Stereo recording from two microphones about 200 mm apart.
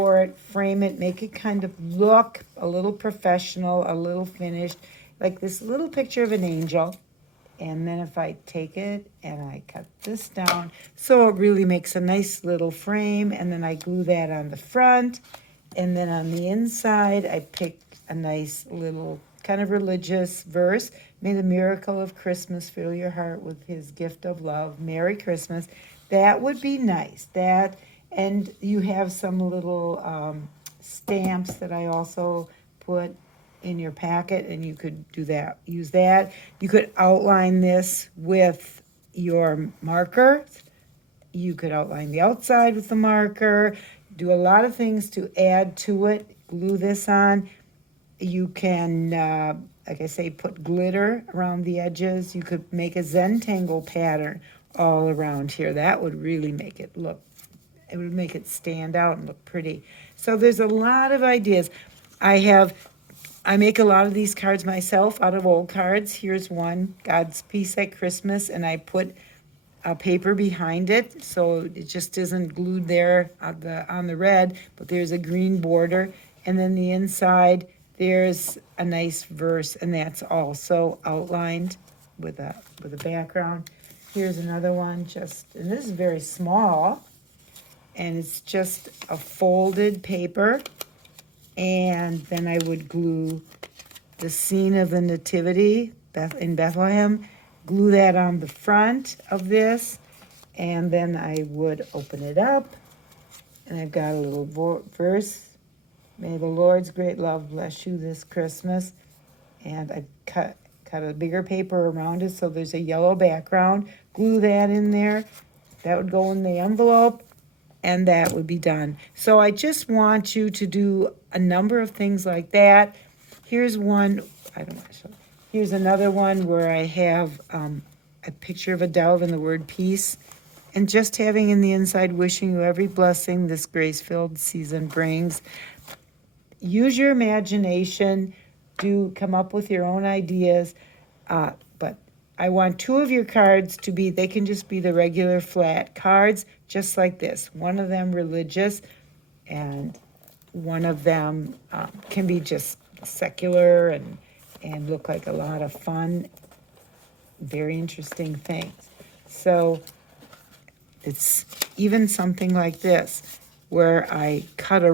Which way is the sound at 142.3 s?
65° right (ahead or behind).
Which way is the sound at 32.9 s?
65° right (ahead or behind).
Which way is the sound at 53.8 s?
70° right (ahead or behind).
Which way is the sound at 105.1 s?
65° right (ahead or behind).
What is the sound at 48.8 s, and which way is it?
Speech, 50° right (ahead or behind).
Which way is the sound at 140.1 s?
65° right (ahead or behind).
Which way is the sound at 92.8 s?
45° right (ahead or behind).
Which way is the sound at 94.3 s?
75° right (ahead or behind).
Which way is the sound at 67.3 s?
75° right (ahead or behind).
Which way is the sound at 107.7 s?
70° right (ahead or behind).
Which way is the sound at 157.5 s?
45° right (ahead or behind).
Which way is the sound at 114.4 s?
65° right (ahead or behind).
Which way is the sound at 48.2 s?
70° right (ahead or behind).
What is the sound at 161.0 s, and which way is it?
Speech, 65° right (ahead or behind).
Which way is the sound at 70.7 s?
70° right (ahead or behind).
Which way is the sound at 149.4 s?
50° right (ahead or behind).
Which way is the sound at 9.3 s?
50° right (ahead or behind).